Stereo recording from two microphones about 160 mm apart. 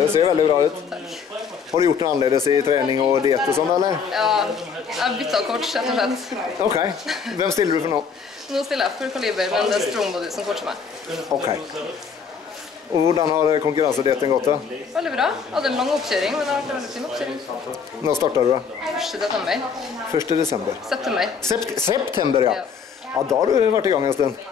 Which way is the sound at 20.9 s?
Centre (ahead or behind).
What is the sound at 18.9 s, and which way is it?
A woman's voice, centre (ahead or behind).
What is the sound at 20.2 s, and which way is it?
Speech, 20° right (ahead or behind).